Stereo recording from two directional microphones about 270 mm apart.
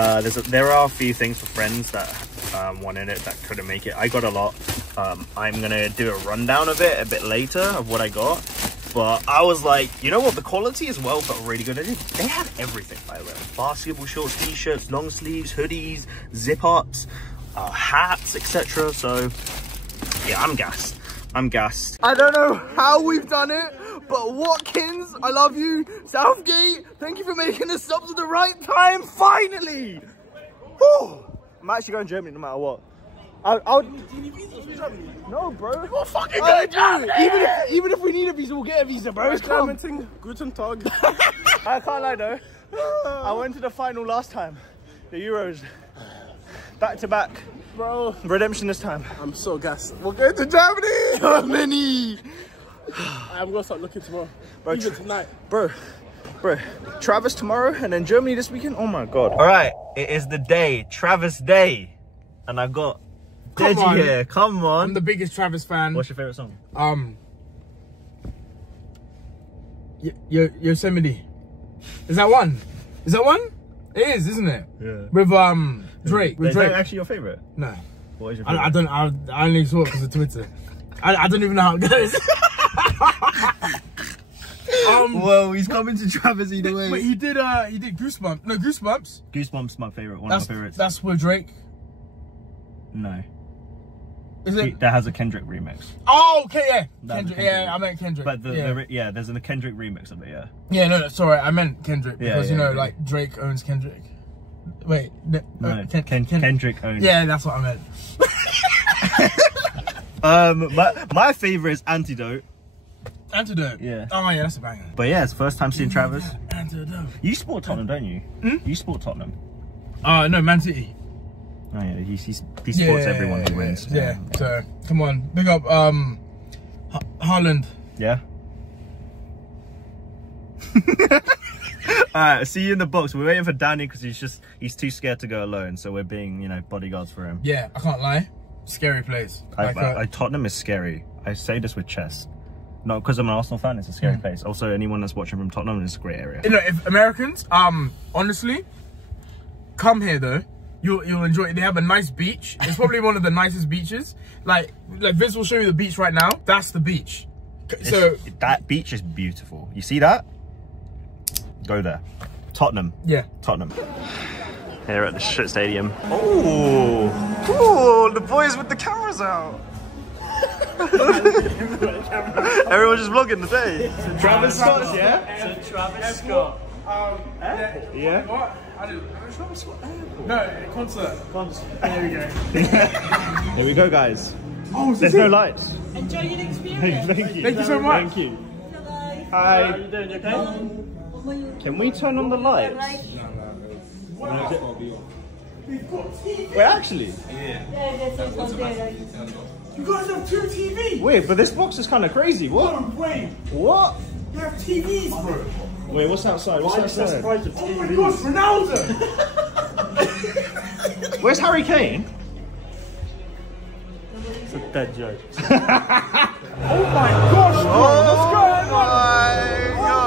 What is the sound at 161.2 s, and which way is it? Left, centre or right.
Typing, centre.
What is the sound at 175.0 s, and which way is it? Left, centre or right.
Speech, centre.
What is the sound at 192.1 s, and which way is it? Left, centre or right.
Speech, centre.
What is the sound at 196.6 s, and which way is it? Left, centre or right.
Speech, centre.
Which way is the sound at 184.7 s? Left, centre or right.
Centre.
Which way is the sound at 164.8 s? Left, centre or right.
Centre.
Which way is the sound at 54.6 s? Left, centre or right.
Centre.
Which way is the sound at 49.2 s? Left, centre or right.
Centre.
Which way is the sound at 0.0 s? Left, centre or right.
Centre.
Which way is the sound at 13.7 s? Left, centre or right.
Centre.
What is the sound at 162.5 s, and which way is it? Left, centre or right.
Speech, centre.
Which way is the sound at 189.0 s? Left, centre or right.
Centre.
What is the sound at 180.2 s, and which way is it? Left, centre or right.
Speech, centre.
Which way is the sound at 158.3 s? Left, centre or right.
Centre.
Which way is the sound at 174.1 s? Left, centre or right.
Right.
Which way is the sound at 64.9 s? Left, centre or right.
Centre.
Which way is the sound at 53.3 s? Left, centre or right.
Left.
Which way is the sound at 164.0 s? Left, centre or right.
Centre.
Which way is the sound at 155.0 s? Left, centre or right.
Left.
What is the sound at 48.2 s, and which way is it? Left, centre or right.
Speech, centre.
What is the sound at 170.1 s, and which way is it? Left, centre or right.
Chuckle, left.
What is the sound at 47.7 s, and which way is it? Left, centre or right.
Speech, centre.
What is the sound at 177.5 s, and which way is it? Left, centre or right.
Speech, centre.